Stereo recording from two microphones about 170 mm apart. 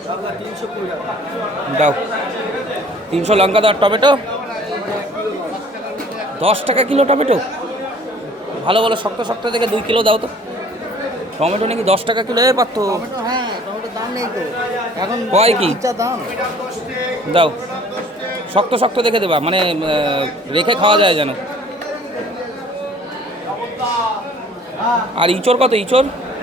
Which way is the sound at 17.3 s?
30° right (ahead or behind).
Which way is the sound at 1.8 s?
40° right (ahead or behind).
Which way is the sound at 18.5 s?
30° right (ahead or behind).